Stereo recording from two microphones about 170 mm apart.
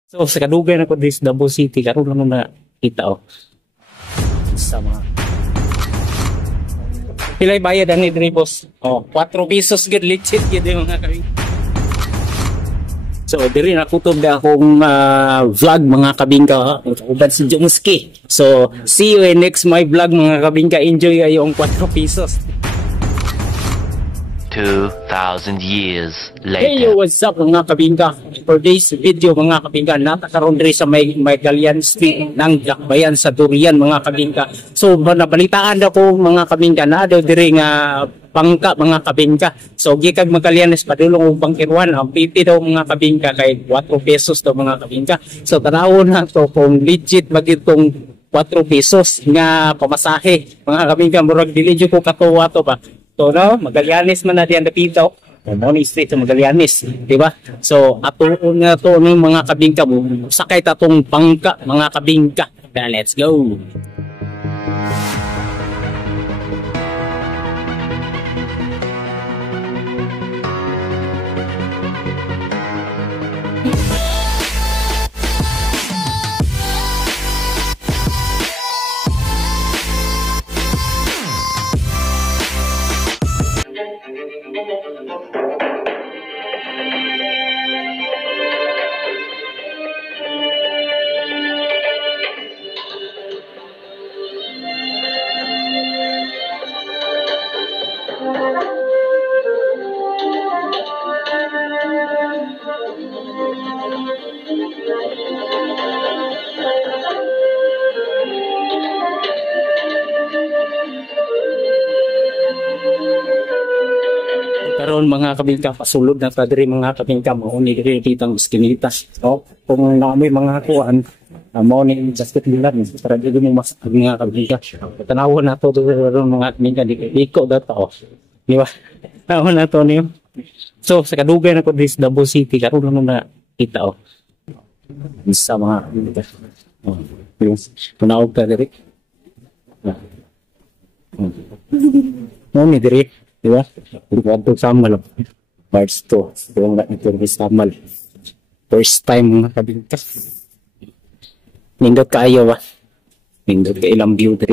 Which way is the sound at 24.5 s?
Centre (ahead or behind).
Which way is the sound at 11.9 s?
Centre (ahead or behind).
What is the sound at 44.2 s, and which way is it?
Speech, 5° left (ahead or behind).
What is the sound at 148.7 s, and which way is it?
Speech, centre (ahead or behind).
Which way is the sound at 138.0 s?
Centre (ahead or behind).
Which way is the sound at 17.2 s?
10° right (ahead or behind).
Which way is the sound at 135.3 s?
Centre (ahead or behind).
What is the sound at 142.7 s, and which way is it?
Speech, 5° left (ahead or behind).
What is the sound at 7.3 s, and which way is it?
Speech, centre (ahead or behind).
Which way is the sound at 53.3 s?
10° right (ahead or behind).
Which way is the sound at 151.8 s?
5° left (ahead or behind).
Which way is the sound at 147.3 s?
15° left (ahead or behind).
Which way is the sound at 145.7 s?
5° right (ahead or behind).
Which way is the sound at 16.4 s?
30° right (ahead or behind).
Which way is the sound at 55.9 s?
5° right (ahead or behind).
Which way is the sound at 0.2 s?
Centre (ahead or behind).